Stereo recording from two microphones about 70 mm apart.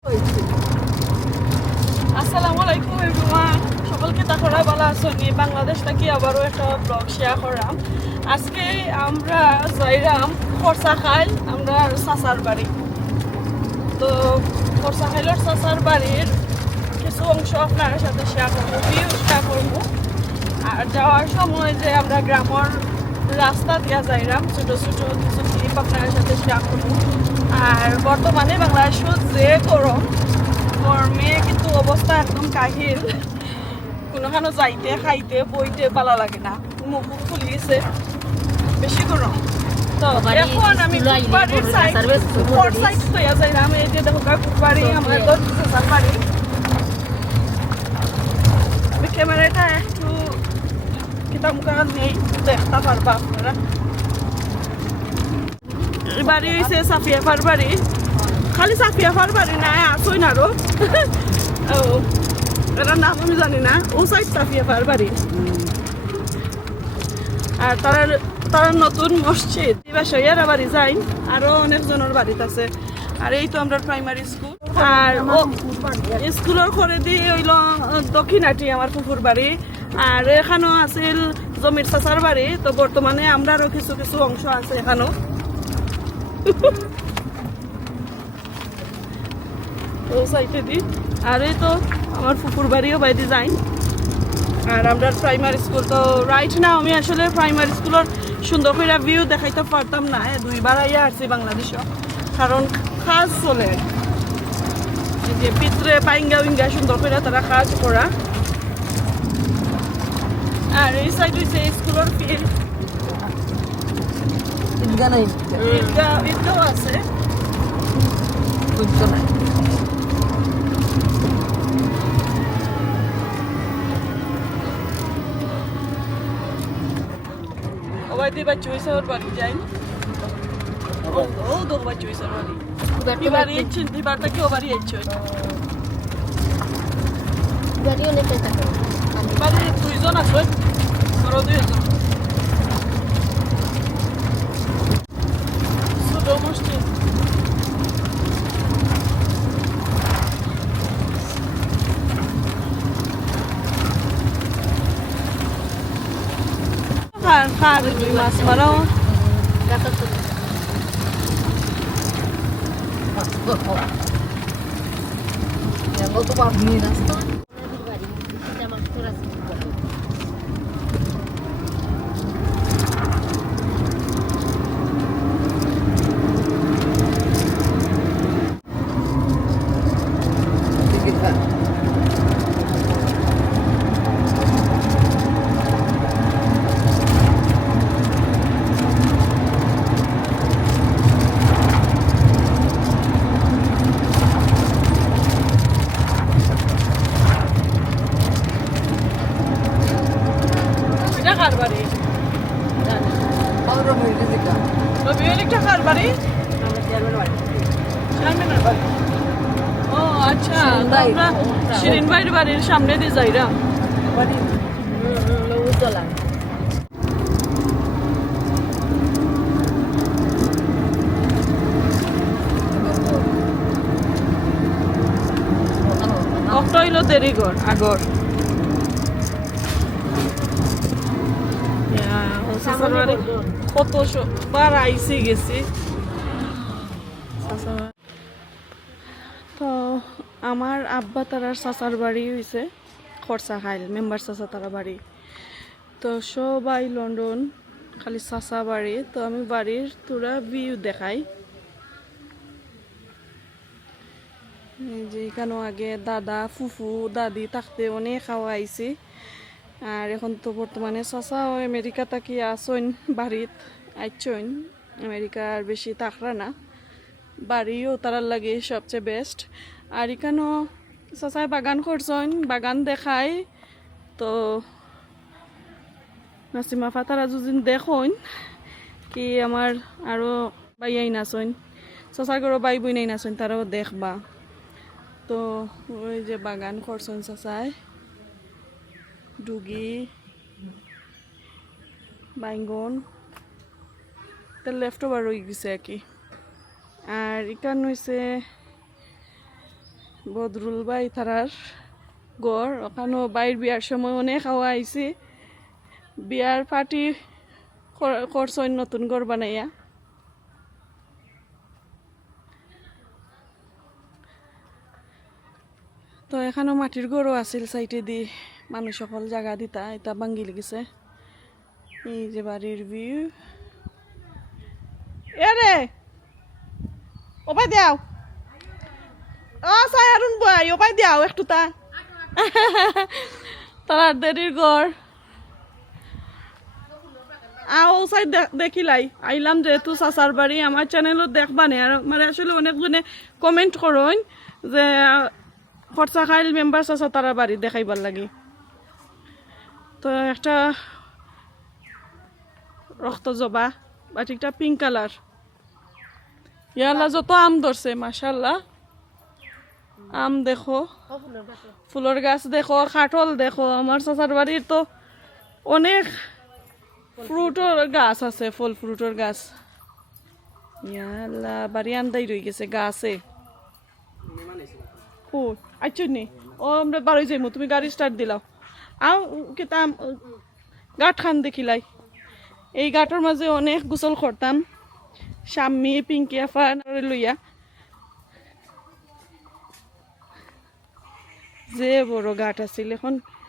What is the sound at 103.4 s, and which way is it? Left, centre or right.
Speech, left.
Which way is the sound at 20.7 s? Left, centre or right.
Centre.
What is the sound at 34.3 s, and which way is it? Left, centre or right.
Speech, centre.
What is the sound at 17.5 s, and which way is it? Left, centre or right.
Speech, centre.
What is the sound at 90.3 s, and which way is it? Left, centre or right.
Speech, left.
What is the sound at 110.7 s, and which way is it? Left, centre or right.
Speech, centre.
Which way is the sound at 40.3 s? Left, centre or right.
Centre.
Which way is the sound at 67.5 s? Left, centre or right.
Centre.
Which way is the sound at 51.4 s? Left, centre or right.
Left.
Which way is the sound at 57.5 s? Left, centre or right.
Centre.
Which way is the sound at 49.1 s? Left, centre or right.
Left.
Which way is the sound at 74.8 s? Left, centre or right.
Left.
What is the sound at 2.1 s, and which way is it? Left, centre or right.
Vehicle, centre.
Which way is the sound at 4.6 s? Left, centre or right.
Centre.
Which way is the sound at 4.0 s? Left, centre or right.
Centre.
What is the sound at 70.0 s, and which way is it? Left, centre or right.
Speech, centre.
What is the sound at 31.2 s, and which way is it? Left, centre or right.
Speech, centre.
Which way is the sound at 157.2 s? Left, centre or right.
Centre.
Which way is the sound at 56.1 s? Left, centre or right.
Left.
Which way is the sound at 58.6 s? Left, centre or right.
Left.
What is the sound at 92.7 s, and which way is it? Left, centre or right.
Speech, left.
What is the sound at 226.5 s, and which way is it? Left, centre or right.
Speech, centre.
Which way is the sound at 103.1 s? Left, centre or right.
Left.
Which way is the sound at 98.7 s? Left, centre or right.
Centre.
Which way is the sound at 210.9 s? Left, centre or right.
Right.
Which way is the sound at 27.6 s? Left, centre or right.
Centre.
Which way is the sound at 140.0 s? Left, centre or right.
Centre.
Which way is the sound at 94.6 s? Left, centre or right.
Centre.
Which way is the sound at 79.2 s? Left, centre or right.
Left.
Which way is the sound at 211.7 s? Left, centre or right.
Centre.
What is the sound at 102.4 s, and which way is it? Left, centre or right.
Speech, centre.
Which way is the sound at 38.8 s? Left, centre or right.
Centre.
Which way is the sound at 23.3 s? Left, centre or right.
Centre.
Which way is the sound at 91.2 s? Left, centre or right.
Centre.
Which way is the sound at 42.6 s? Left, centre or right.
Left.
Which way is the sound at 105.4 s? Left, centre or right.
Centre.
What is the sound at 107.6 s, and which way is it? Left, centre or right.
Speech, centre.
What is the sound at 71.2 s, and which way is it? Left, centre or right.
Speech, left.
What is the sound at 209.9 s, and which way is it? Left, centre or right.
Vehicle, centre.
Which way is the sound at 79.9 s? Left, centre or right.
Left.